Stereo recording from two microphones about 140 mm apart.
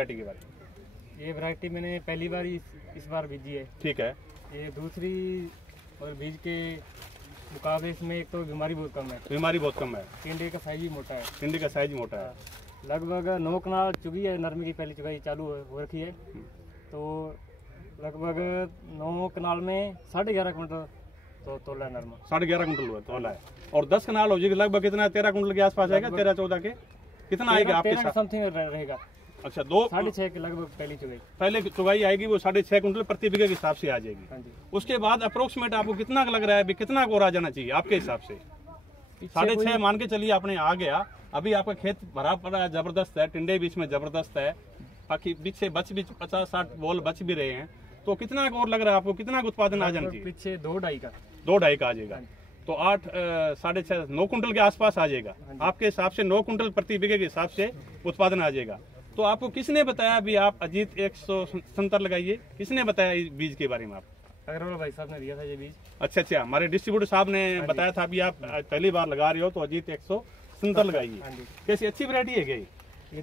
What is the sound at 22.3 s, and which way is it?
Speech, 10° right (ahead or behind).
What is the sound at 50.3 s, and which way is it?
Speech, 25° left (ahead or behind).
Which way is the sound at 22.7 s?
30° right (ahead or behind).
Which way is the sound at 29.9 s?
25° left (ahead or behind).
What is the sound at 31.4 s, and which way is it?
Speech, 5° right (ahead or behind).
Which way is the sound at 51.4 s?
10° right (ahead or behind).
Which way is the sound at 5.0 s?
20° left (ahead or behind).